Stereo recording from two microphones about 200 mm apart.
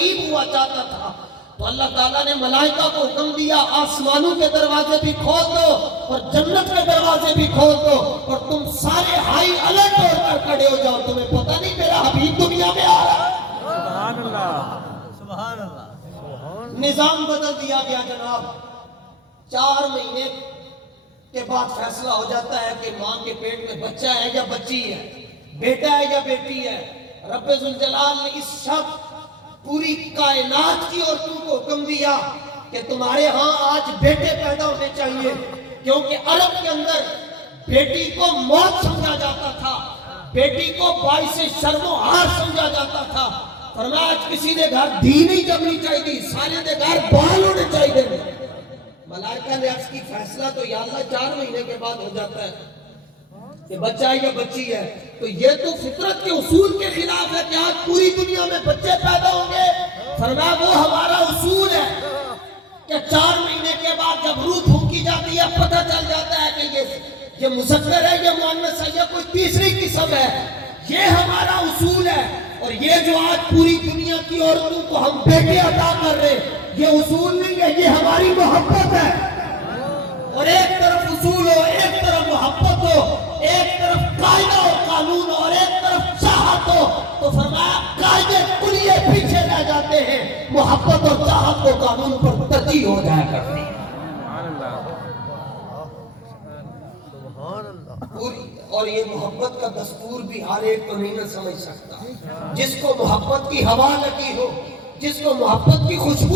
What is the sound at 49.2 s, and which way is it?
A man's voice, 55° left (ahead or behind).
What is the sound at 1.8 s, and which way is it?
A man's voice, 20° right (ahead or behind).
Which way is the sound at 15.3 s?
Centre (ahead or behind).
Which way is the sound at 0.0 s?
20° right (ahead or behind).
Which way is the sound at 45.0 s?
50° left (ahead or behind).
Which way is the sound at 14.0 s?
10° right (ahead or behind).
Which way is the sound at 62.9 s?
25° right (ahead or behind).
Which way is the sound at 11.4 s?
20° right (ahead or behind).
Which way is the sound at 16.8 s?
20° right (ahead or behind).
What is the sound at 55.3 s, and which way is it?
A man's voice, 55° left (ahead or behind).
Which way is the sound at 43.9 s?
35° left (ahead or behind).